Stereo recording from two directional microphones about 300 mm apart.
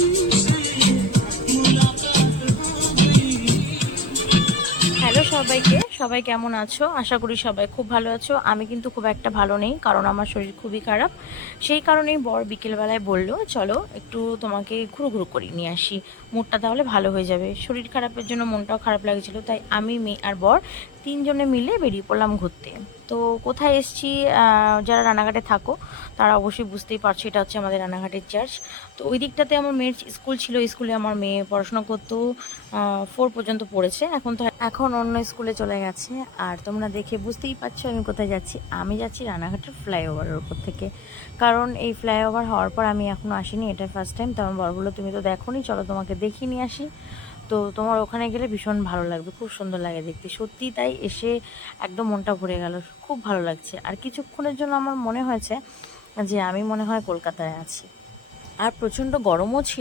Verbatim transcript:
Hello সবাইকে, সবাই কেমন আছো? আশা করি সবাই খুব ভালো আছো। আমি কিন্তু খুব একটা ভালো নেই, কারণ আমার শরীর খুবই খারাপ। সেই কারণেই বর বিকেলবেলায় বললো চলো একটু তোমাকে ঘুরু ঘুরু করে নিয়ে আসি, মুডটা তাহলে ভালো হয়ে যাবে। শরীর খারাপের জন্য মনটাও খারাপ লাগছিলো, তাই আমি, মেয়ে আর বর তিনজনে মিলে বেরিয়ে পড়লাম ঘুরতে। তো কোথায় এসছি, যারা রানাঘাটে থাকো তারা অবশ্যই বুঝতেই পারছো, এটা হচ্ছে আমাদের রানাঘাটের চার্চ। তো ওই দিকটাতে আমার মেয়ের স্কুল ছিল, স্কুলে আমার মেয়ে পড়াশোনা করতো, ফোর পর্যন্ত পড়েছে। এখন তো এখন অন্য স্কুলে চলে গেছে। আর তোমরা দেখে বুঝতেই পারছো আমি কোথায় যাচ্ছি। আমি যাচ্ছি রানাঘাটের ফ্লাইওভারের উপর থেকে, কারণ এই ফ্লাইওভার হওয়ার পর আমি এখনও আসিনি, এটা ফার্স্ট টাইম। তো আমার বর বললো তুমি তো দেখোনি, চলো তোমাকে দেখিয়ে নিয়ে আসি। তো তোমার ওখানে গেলে ভীষণ ভালো লাগবে, খুব সুন্দর লাগে দেখতে। সত্যি তাই, এসে একদম মনটা ভরে গেল, খুব ভালো লাগছে। আর কিছুক্ষণের জন্য আমার মনে হয়েছে যে আমি মনে হয় কলকাতায় আছি। আর প্রচণ্ড গরমও ছিল।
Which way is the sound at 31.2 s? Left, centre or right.
Left.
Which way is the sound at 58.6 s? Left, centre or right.
Centre.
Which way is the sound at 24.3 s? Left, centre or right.
Left.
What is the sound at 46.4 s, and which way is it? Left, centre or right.
Speech, centre.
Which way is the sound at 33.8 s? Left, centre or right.
Centre.